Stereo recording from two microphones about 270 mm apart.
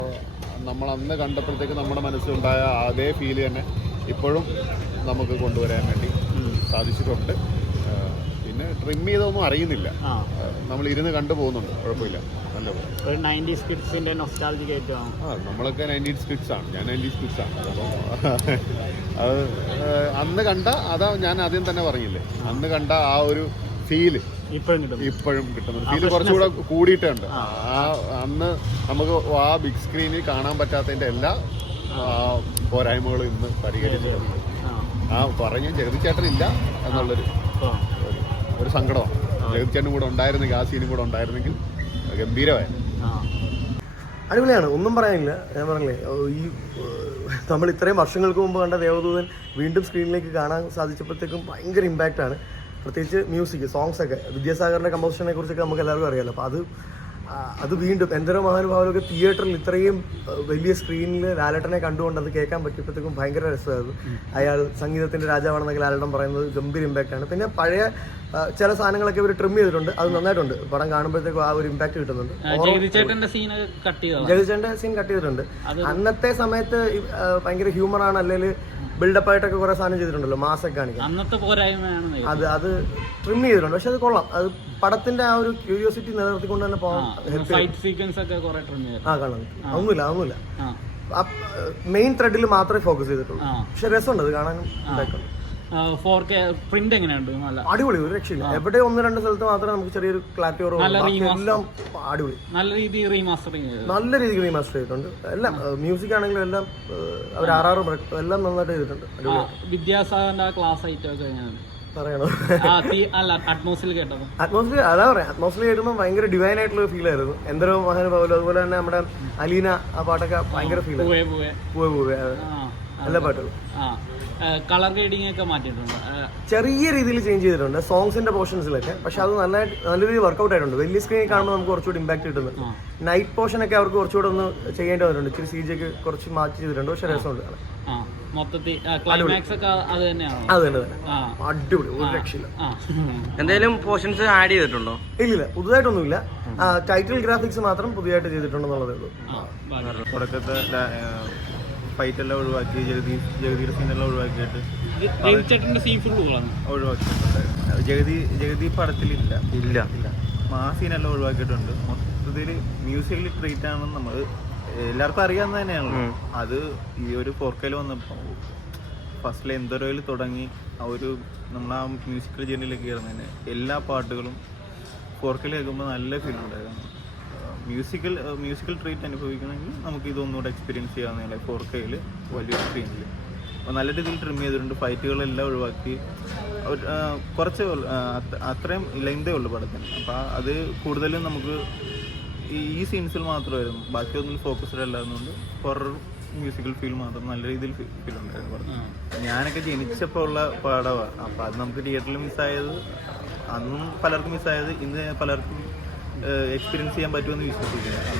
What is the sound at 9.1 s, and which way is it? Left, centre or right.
Speech, centre.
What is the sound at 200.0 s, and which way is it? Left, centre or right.
Speech, centre.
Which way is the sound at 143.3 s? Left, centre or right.
Centre.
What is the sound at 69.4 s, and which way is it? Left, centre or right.
A man's voice, centre.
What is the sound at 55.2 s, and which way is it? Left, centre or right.
Speech, centre.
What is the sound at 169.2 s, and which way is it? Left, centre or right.
Speech, centre.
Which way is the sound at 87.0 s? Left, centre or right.
Centre.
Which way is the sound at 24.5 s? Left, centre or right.
Left.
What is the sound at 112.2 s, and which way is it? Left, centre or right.
A man's voice, centre.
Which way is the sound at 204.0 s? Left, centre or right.
Centre.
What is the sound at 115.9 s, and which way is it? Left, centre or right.
Speech, centre.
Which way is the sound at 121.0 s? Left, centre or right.
Centre.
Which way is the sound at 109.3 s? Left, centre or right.
Centre.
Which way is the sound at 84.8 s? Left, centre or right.
Centre.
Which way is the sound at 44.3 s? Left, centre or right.
Centre.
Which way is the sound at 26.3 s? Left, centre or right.
Centre.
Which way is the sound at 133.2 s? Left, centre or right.
Centre.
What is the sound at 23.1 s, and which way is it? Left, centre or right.
Vehicle, centre.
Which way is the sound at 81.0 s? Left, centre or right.
Centre.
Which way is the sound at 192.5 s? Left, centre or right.
Centre.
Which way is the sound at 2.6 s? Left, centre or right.
Left.